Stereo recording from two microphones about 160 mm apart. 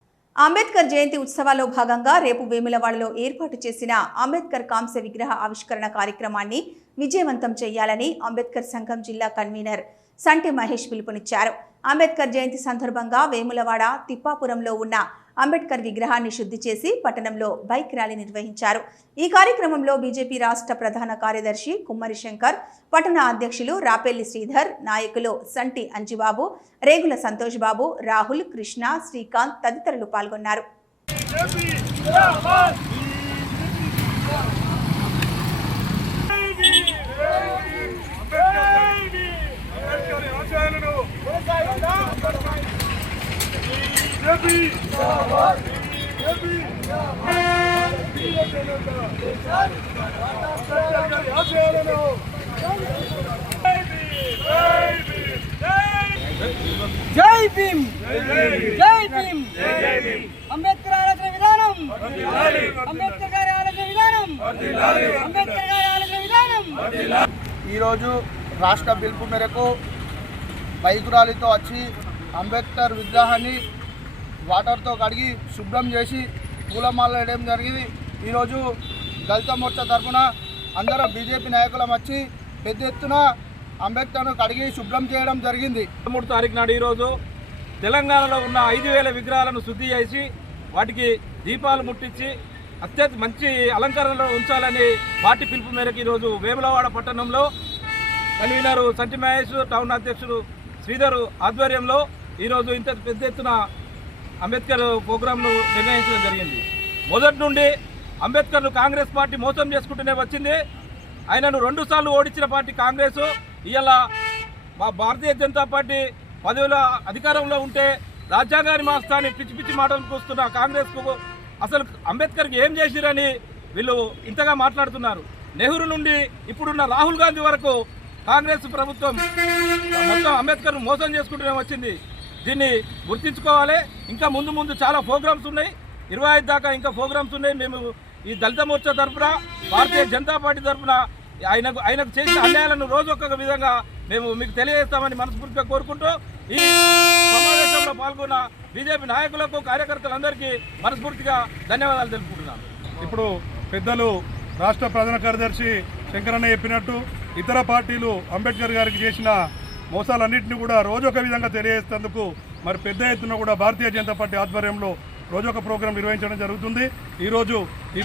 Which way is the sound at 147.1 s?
50° right (ahead or behind).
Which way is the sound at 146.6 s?
50° right (ahead or behind).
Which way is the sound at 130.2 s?
30° right (ahead or behind).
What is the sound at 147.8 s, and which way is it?
Speech, 25° right (ahead or behind).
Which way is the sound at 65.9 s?
55° right (ahead or behind).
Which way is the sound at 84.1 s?
40° right (ahead or behind).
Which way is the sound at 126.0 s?
30° right (ahead or behind).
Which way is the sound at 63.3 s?
65° right (ahead or behind).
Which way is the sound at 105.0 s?
30° right (ahead or behind).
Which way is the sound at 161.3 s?
10° right (ahead or behind).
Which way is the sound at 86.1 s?
30° right (ahead or behind).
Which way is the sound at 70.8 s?
40° right (ahead or behind).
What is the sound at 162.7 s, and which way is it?
Speech, 30° right (ahead or behind).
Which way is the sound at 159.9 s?
25° right (ahead or behind).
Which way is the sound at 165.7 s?
30° right (ahead or behind).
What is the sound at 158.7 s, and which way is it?
Speech, 10° right (ahead or behind).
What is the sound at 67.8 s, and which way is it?
Speech, 30° right (ahead or behind).